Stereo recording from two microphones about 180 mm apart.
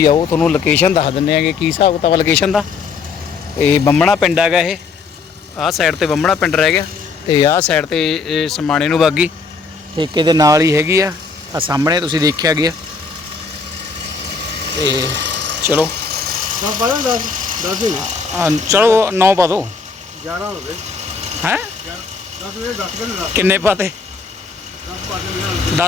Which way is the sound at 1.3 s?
65° left (ahead or behind).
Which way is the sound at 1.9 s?
40° left (ahead or behind).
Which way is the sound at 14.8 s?
20° right (ahead or behind).